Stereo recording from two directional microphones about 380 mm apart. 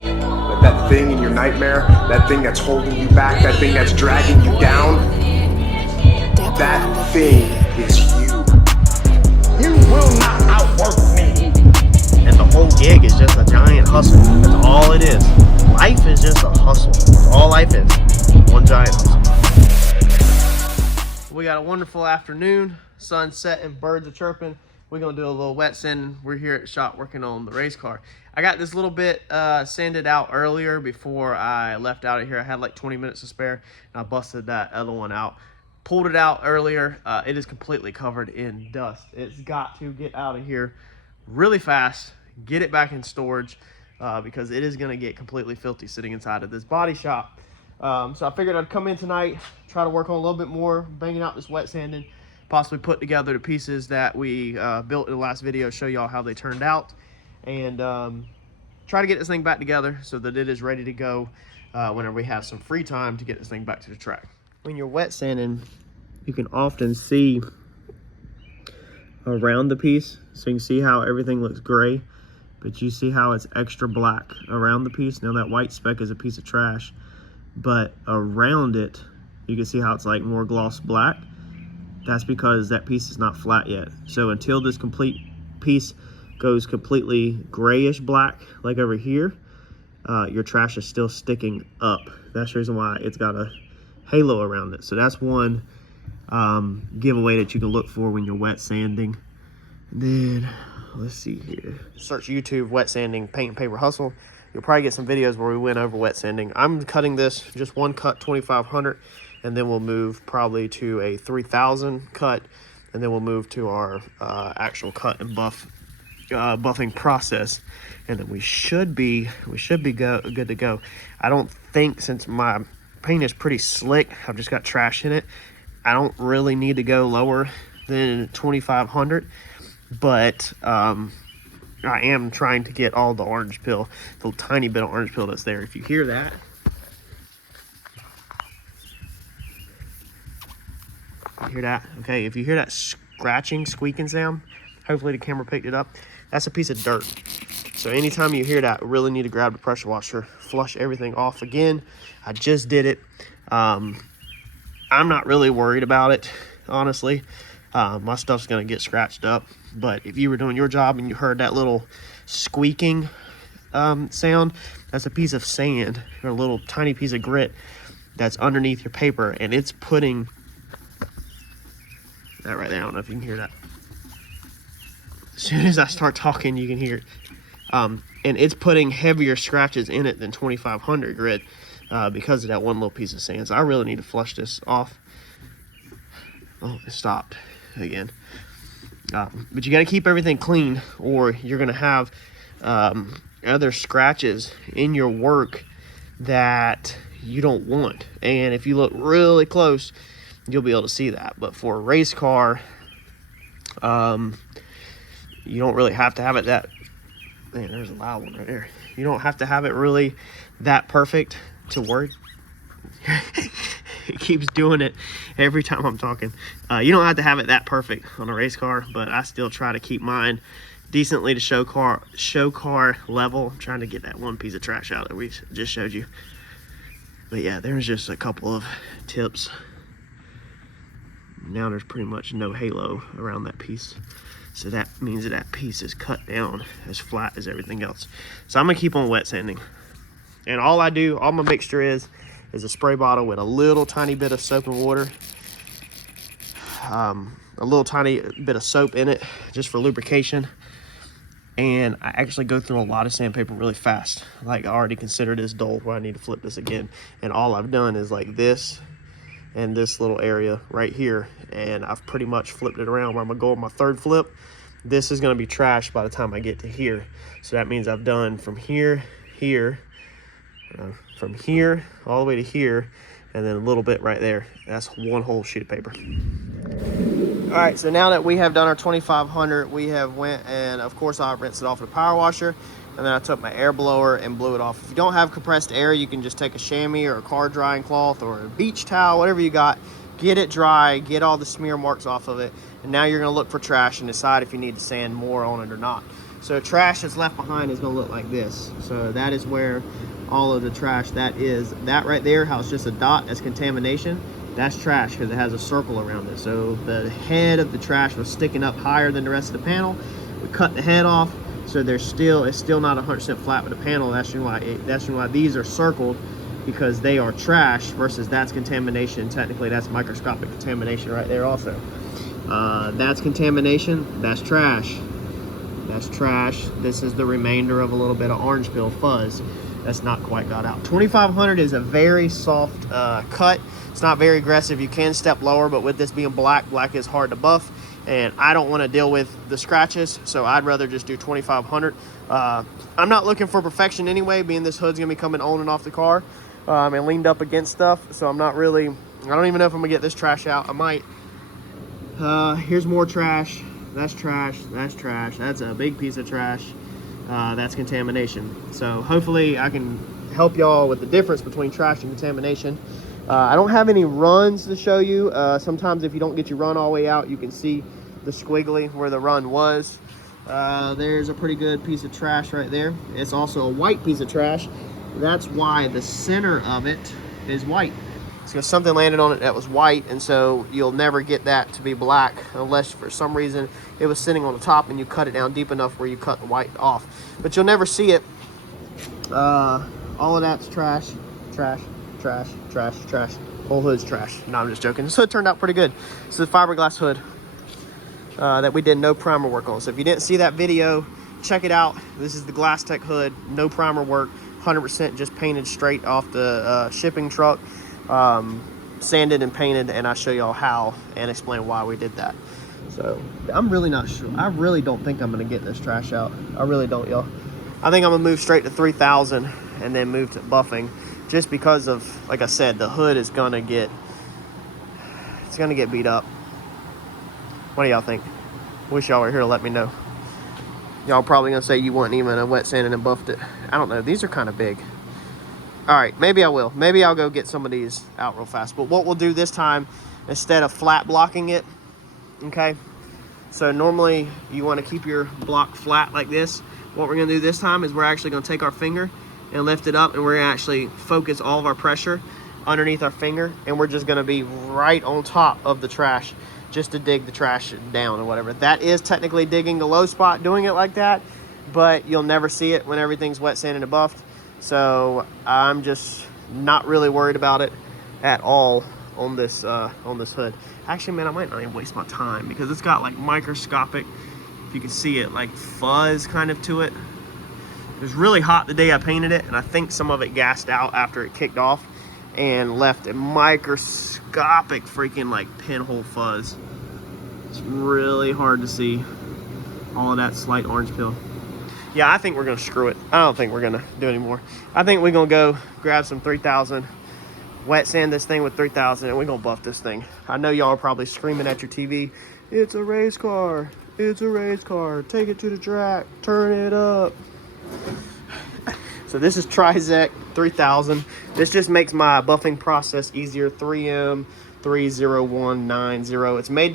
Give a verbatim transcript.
But that thing in your nightmare, that thing that's holding you back, that thing that's dragging you down, that thing is you. You will not outwork me. And the whole gig is just a giant hustle. That's all it is. Life is just a hustle. That's all life is. One giant hustle. We got a wonderful afternoon. Sun setting, birds are chirping. We're going to do a little wet sanding. We're here at the shop working on the race car. I got this little bit uh, sanded out earlier before I left out of here. I had like twenty minutes to spare, and I busted that other one out. Pulled it out earlier. Uh, it is completely covered in dust. It's got to get out of here really fast, get it back in storage, uh, because it is going to get completely filthy sitting inside of this body shop. Um, so I figured I'd come in tonight, try to work on a little bit more, banging out this wet sanding, possibly put together the pieces that we uh, built in the last video, show y'all how they turned out, and um, try to get this thing back together so that it is ready to go uh, whenever we have some free time to get this thing back to the track. When you're wet sanding, you can often see around the piece, so you can see how everything looks gray, but you see how it's extra black around the piece. Now that white speck is a piece of trash, but around it, you can see how it's like more gloss black. That's because that piece is not flat yet. So until this complete piece goes completely grayish black, like over here, uh, your trash is still sticking up. That's the reason why it's got a halo around it. So that's one um, giveaway that you can look for when you're wet sanding. And then, let's see here. Search YouTube wet sanding paint and paper hustle. You'll probably get some videos where we went over wet sanding. I'm cutting this just one cut, twenty-five hundred, and then we'll move probably to a three thousand cut, and then we'll move to our uh, actual cut and buff uh, buffing process, and then we should be we should be go, good to go. I don't think, since my paint is pretty slick, I've just got trash in it, I don't really need to go lower than twenty-five hundred, but um, I am trying to get all the orange peel, the little tiny bit of orange peel that's there. If you hear that, you hear that? Okay, if you hear that scratching, squeaking sound, hopefully the camera picked it up. That's a piece of dirt. So anytime you hear that, really need to grab the pressure washer, flush everything off again. I just did it. Um, I'm not really worried about it, honestly. Uh, my stuff's gonna get scratched up, but if you were doing your job and you heard that little squeaking um, sound, that's a piece of sand or a little tiny piece of grit that's underneath your paper, and it's putting that right there. I don't know if you can hear that. As soon as I start talking, you can hear it. Um, and it's putting heavier scratches in it than twenty-five hundred grit uh, because of that one little piece of sand. So I really need to flush this off. Oh, it stopped again. Uh, but you got to keep everything clean, or you're going to have um, other scratches in your work that you don't want. And if you look really close, you'll be able to see that. But for a race car, um, you don't really have to have it that... Man, there's a loud one right there. You don't have to have it really that perfect to work. It keeps doing it every time I'm talking. Uh, you don't have to have it that perfect on a race car, but I still try to keep mine decently to show car show car level. I'm trying to get that one piece of trash out that we just showed you. But yeah, there's just a couple of tips. Now there's pretty much no halo around that piece. So that means that that piece is cut down as flat as everything else. So I'm gonna keep on wet sanding. And all I do, all my mixture is, is a spray bottle with a little tiny bit of soap and water. Um, a little tiny bit of soap in it, just for lubrication. And I actually go through a lot of sandpaper really fast. Like, I already consider this dull where I need to flip this again. And all I've done is like this and this little area right here, and I've pretty much flipped it around where I'm gonna go on my third flip. This is gonna be trash by the time I get to here. So that means I've done from here, here, uh, from here all the way to here, and then a little bit right there. That's one whole sheet of paper. All right, so now that we have done our twenty-five hundred, we have went and of course I rinsed it off with a power washer, and then I took my air blower and blew it off. If you don't have compressed air, you can just take a chamois or a car drying cloth or a beach towel, whatever you got, get it dry, get all the smear marks off of it, and now you're gonna look for trash and decide if you need to sand more on it or not. So trash that's left behind is gonna look like this. So that is where all of the trash, that is, that right there, how it's just a dot, that's contamination. That's trash because it has a circle around it. So the head of the trash was sticking up higher than the rest of the panel. We cut the head off, so there's still, it's still not one hundred percent flat with the panel. That's why it, that's why these are circled, because they are trash versus that's contamination. Technically, that's microscopic contamination right there also. Uh, that's contamination, that's trash. That's trash. This is the remainder of a little bit of orange peel fuzz that's not quite got out. twenty-five hundred is a very soft uh, cut. It's not very aggressive. You can step lower, but with this being black, black is hard to buff, and I don't want to deal with the scratches, so I'd rather just do twenty-five hundred. Uh, I'm not looking for perfection anyway, being this hood's going to be coming on and off the car um, and leaned up against stuff, so I'm not really, I don't even know if I'm going to get this trash out. I might. Uh, here's more trash. That's trash. That's trash. That's a big piece of trash. Uh, that's contamination. So hopefully I can help y'all with the difference between trash and contamination. Uh, I don't have any runs to show you. Uh, sometimes if you don't get your run all the way out, you can see the squiggly where the run was. Uh, there's a pretty good piece of trash right there. It's also a white piece of trash. That's why the center of it is white. It's because something landed on it that was white, and so you'll never get that to be black unless for some reason it was sitting on the top and you cut it down deep enough where you cut the white off. But you'll never see it. Uh, all of that's trash, trash, trash, trash, trash. Whole hood's trash. No, I'm just joking. This hood turned out pretty good. It's a fiberglass hood uh, that we did no primer work on. So if you didn't see that video, check it out. This is the GlassTec hood, no primer work, one hundred percent just painted straight off the uh, shipping truck. Um, sanded and painted, and I'll show y'all how and explain why we did that. So I'm really not sure. I really don't think I'm gonna get this trash out. I really don't, y'all. I think I'm gonna move straight to three thousand and then move to buffing, just because of, like I said, the hood is gonna get, it's gonna get beat up. What do y'all think? Wish y'all were here to let me know. Y'all probably gonna say you wouldn't even have wet sanded and buffed it. I don't know, these are kind of big. All right, maybe I will. Maybe I'll go get some of these out real fast. But what we'll do this time, instead of flat blocking it, okay? So normally you want to keep your block flat like this. What we're going to do this time is we're actually going to take our finger and lift it up, and we're going to actually focus all of our pressure underneath our finger, and we're just going to be right on top of the trash just to dig the trash down or whatever. That is technically digging the low spot doing it like that, but you'll never see it when everything's wet sanded and buffed. So I'm just not really worried about it at all on this uh, on this hood. Actually, man, I might not even waste my time because it's got like microscopic, if you can see it, like fuzz kind of to it. It was really hot the day I painted it, and I think some of it gassed out after it kicked off and left a microscopic freaking like pinhole fuzz. It's really hard to see all of that slight orange peel. Yeah, I think we're going to screw it. I don't think we're going to do any more. I think we're going to go grab some three thousand, wet sand this thing with three thousand, and we're going to buff this thing. I know y'all are probably screaming at your T V, it's a race car. It's a race car. Take it to the track. Turn it up. So this is Trizec three thousand. This just makes my buffing process easier. three M three zero one nine zero. It's made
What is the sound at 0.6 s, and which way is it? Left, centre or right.
Speech, centre.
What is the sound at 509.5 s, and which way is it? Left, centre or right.
Speech, centre.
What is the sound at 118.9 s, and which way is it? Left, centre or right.
Speech, centre.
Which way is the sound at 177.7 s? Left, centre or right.
Centre.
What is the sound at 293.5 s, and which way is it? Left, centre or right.
Speech, centre.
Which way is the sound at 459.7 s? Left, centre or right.
Centre.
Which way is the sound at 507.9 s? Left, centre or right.
Centre.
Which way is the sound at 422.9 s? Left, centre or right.
Centre.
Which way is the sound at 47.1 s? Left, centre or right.
Centre.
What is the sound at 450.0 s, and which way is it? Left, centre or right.
Speech, right.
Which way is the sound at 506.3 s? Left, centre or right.
Centre.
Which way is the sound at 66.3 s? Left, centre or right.
Centre.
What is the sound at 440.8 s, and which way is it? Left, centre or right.
Speech, centre.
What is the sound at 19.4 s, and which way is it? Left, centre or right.
Music, centre.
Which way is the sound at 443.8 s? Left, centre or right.
Centre.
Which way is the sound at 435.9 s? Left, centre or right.
Centre.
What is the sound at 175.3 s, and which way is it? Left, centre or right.
Speech, centre.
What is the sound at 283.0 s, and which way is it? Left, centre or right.
Speech, centre.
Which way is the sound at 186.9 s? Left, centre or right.
Centre.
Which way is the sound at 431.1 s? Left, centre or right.
Centre.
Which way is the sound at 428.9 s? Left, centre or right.
Centre.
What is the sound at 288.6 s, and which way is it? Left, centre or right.
Speech, centre.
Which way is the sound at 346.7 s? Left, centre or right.
Centre.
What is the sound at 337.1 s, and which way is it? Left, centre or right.
Speech, right.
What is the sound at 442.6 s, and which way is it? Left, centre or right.
Speech, centre.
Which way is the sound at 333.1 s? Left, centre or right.
Centre.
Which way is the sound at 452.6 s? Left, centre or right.
Centre.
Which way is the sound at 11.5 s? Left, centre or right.
Centre.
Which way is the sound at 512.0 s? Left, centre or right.
Centre.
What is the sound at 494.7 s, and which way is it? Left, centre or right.
Speech, centre.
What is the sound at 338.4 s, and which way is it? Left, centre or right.
Speech, centre.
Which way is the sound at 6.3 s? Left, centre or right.
Centre.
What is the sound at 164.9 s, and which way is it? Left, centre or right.
Speech, centre.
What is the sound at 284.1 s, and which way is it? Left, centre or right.
Speech, right.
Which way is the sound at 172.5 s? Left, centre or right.
Centre.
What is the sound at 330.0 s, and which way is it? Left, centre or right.
Speech, right.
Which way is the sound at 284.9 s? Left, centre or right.
Centre.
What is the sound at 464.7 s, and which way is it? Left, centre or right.
Speech, centre.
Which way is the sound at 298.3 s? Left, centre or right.
Centre.